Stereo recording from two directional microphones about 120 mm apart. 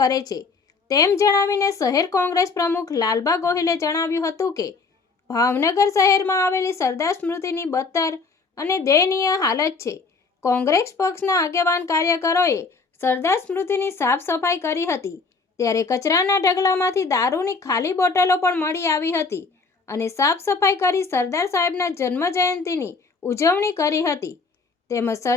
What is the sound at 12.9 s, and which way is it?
Speech, 20° left (ahead or behind).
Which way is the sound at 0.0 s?
30° left (ahead or behind).